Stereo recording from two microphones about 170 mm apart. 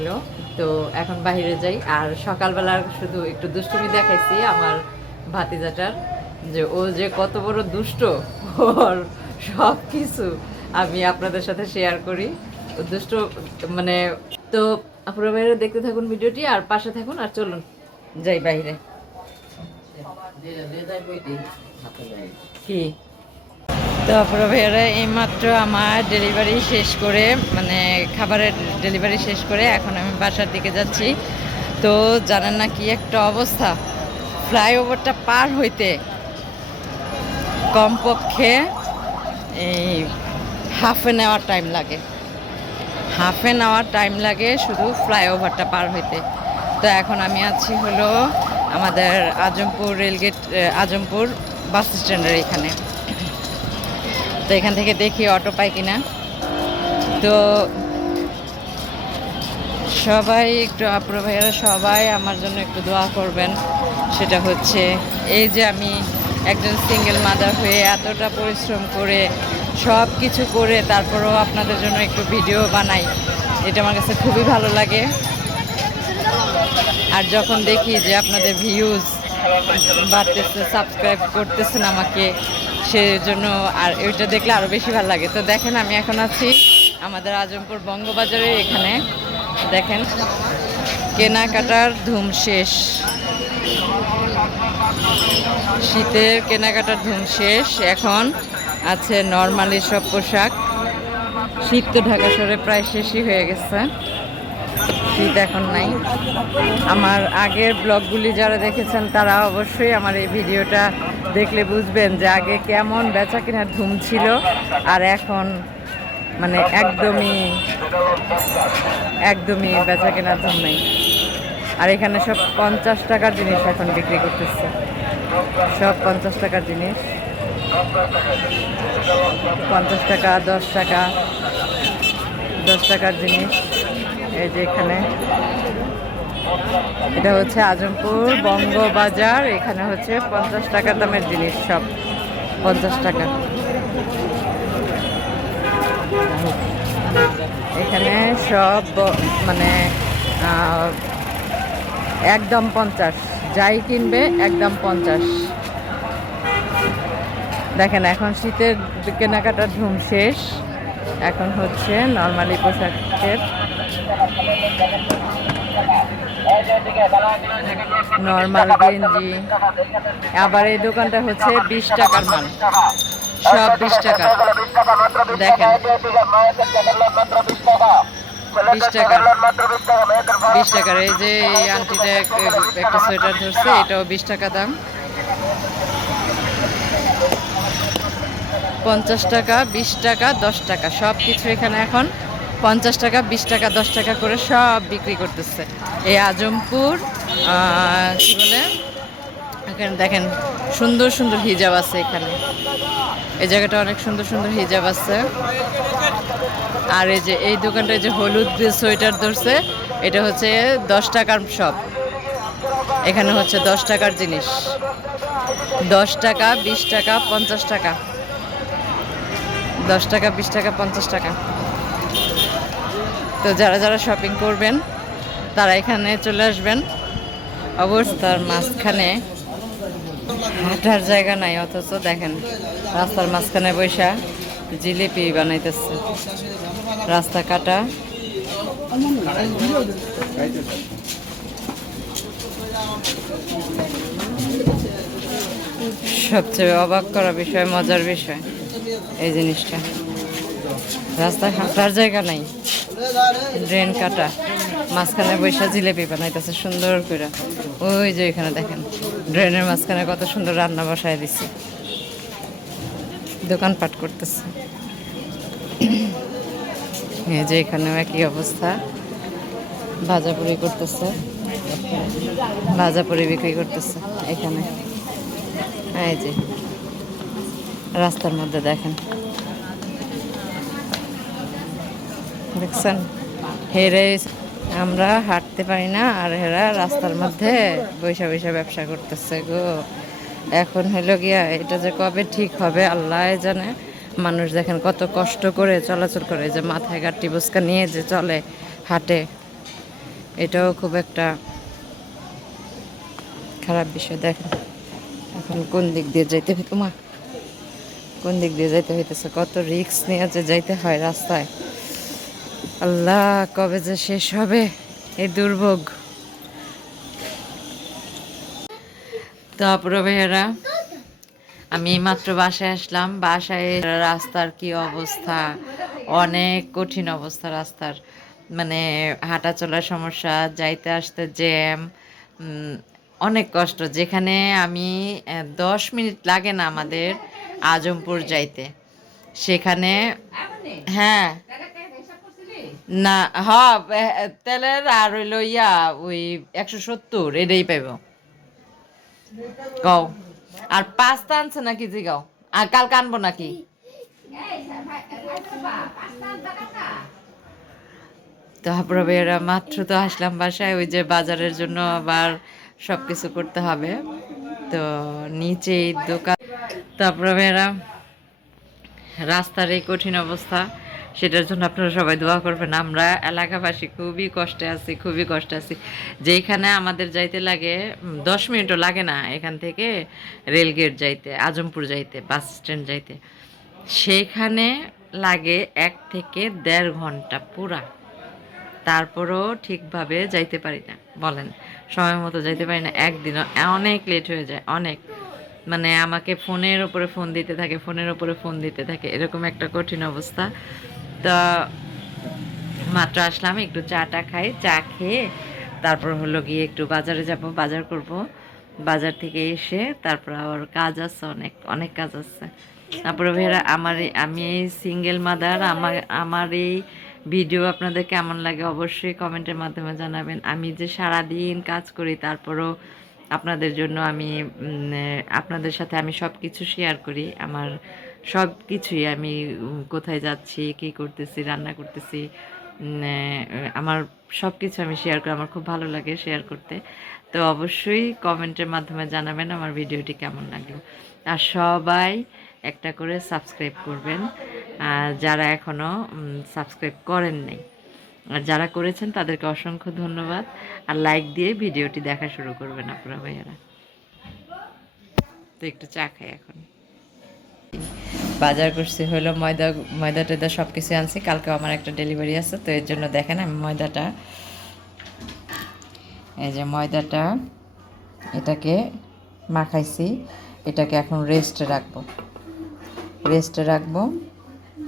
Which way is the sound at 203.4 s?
Centre (ahead or behind).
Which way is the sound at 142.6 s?
20° right (ahead or behind).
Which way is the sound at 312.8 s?
10° right (ahead or behind).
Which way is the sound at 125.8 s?
15° right (ahead or behind).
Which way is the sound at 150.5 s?
20° right (ahead or behind).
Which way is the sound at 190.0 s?
Centre (ahead or behind).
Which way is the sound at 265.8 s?
20° right (ahead or behind).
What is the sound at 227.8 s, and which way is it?
A woman's voice, 5° right (ahead or behind).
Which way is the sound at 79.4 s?
45° left (ahead or behind).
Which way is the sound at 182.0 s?
10° right (ahead or behind).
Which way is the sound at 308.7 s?
15° right (ahead or behind).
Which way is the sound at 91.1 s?
5° right (ahead or behind).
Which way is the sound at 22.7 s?
10° left (ahead or behind).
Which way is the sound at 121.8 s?
10° right (ahead or behind).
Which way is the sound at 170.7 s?
15° right (ahead or behind).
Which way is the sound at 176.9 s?
35° right (ahead or behind).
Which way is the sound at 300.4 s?
Centre (ahead or behind).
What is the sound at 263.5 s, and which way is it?
A woman's voice, 20° right (ahead or behind).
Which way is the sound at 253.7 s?
10° right (ahead or behind).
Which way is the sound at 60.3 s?
5° right (ahead or behind).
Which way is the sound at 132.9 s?
15° right (ahead or behind).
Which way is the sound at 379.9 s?
15° right (ahead or behind).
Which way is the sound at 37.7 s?
10° right (ahead or behind).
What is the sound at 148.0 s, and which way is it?
Speech, 15° right (ahead or behind).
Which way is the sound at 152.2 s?
15° right (ahead or behind).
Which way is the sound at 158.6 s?
20° right (ahead or behind).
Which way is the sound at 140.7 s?
10° right (ahead or behind).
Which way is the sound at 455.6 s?
5° right (ahead or behind).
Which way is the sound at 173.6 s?
15° right (ahead or behind).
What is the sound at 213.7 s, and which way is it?
Speech, 5° right (ahead or behind).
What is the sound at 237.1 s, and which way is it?
A woman's voice, 10° right (ahead or behind).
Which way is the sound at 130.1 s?
15° right (ahead or behind).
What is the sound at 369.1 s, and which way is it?
Speech, 10° right (ahead or behind).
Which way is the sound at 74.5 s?
10° right (ahead or behind).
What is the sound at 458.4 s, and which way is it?
A man's voice, 5° right (ahead or behind).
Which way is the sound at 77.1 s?
10° right (ahead or behind).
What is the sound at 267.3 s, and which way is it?
A woman's voice, 10° right (ahead or behind).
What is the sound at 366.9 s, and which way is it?
Speech, 15° right (ahead or behind).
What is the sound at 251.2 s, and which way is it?
Speech, 15° right (ahead or behind).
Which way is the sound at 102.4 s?
25° right (ahead or behind).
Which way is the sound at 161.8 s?
10° right (ahead or behind).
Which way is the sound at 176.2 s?
25° right (ahead or behind).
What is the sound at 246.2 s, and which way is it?
Speech, 10° right (ahead or behind).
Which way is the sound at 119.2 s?
10° right (ahead or behind).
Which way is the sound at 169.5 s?
30° left (ahead or behind).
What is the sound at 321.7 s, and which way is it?
A woman's voice, 5° right (ahead or behind).